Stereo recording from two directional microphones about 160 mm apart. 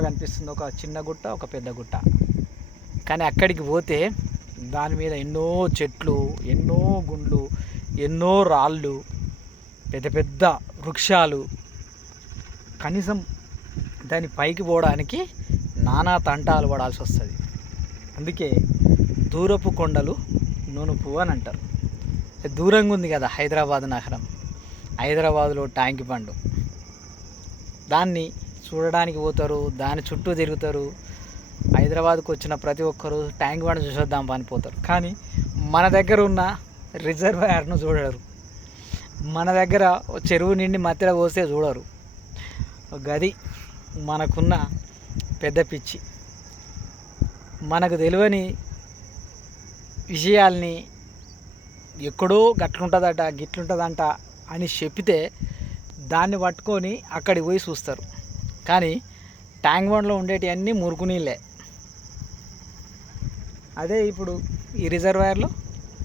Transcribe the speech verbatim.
కనిపిస్తుంది ఒక చిన్న గుట్ట, ఒక పెద్ద గుట్ట. కానీ అక్కడికి పోతే దాని మీద ఎన్నో చెట్లు, ఎన్నో గుండ్లు, ఎన్నో రాళ్ళు, పెద్ద పెద్ద వృక్షాలు. కనీసం దాని పైకి పోవడానికి నానా తంటాలు పడాల్సి వస్తుంది. అందుకే దూరపు కొండలు నునుపు అని అంటారు. దూరంగా ఉంది కదా హైదరాబాద్ నగరం, హైదరాబాదులో ట్యాంక్ బండ్, దాన్ని చూడడానికి పోతారు, దాని చుట్టూ తిరుగుతారు. హైదరాబాద్కు వచ్చిన ప్రతి ఒక్కరు ట్యాంక్ బండ్ చూసొద్దాం పనిపోతారు. కానీ మన దగ్గర ఉన్న రిజర్వాయర్ను చూడరు, మన దగ్గర చెరువు నిండి మధ్యలో పోస్తే చూడరు. గది మనకున్న పెద్ద పిచ్చి. మనకు తెలియని విషయాల్ని ఎక్కడో గట్లుంటుందట గిట్లుంటుందంట అని చెప్పితే దాన్ని పట్టుకొని అక్కడికి పోయి చూస్తారు. కానీ ట్యాంక్ బండ్లో ఉండేటివన్నీ మురుకు నీళ్ళే. అదే ఇప్పుడు ఈ రిజర్వాయర్లో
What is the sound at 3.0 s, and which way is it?
Speech, centre (ahead or behind).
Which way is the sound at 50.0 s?
5° left (ahead or behind).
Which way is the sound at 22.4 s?
10° left (ahead or behind).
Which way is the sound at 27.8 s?
5° left (ahead or behind).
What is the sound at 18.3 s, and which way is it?
Speech, 10° left (ahead or behind).